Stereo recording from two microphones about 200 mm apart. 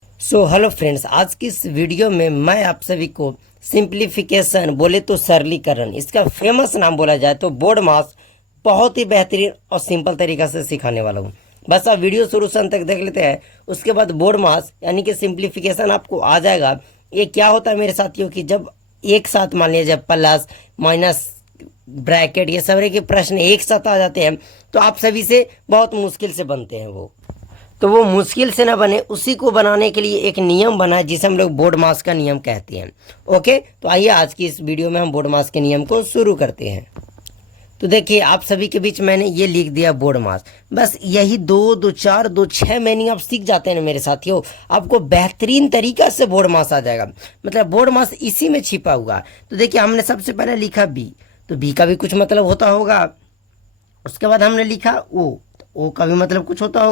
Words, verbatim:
So hello friends, आज की इस वीडियो में मैं आप सभी को सिंप्लीफिकेशन बोले तो सरलीकरण, इसका फेमस नाम बोला जाए तो बोर्ड मास बहुत ही बेहतरीन और सिंपल तरीका से सिखाने वाला हूँ। बस आप वीडियो शुरू से अंत तक देख लेते हैं, उसके बाद बोर्ड मास यानी कि सिंप्लीफिकेशन आपको आ जाएगा। ये क्या होता है मेरे साथियों कि जब एक साथ मान लिया जाए प्लस माइनस ब्रैकेट ये सारे के प्रश्न एक साथ आ जाते हैं तो आप सभी से बहुत मुश्किल से बनते हैं। वो तो वो मुश्किल से ना बने उसी को बनाने के लिए एक नियम बना है जिसे हम लोग बोर्ड मास का नियम कहते हैं। ओके, तो आइए आज की इस वीडियो में हम बोर्ड मास के नियम को शुरू करते हैं। तो देखिए आप सभी के बीच मैंने ये लिख दिया बोर्ड मास। बस यही दो दो चार दो छः मीनिंग आप सीख जाते हैं ना मेरे साथियों, आपको बेहतरीन तरीका से बोर्ड मास आ जाएगा। मतलब बोर्ड मास इसी में छिपा हुआ। तो देखिए हमने सबसे पहले लिखा बी, तो बी का भी कुछ मतलब होता होगा। उसके बाद हमने लिखा ओ, तो ओ का भी मतलब कुछ होता होगा।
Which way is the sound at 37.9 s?
40° left (ahead or behind).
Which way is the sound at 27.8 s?
15° left (ahead or behind).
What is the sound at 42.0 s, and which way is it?
Speech, 55° left (ahead or behind).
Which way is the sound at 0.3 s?
40° left (ahead or behind).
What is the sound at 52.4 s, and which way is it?
Speech, 55° left (ahead or behind).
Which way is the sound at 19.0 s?
35° left (ahead or behind).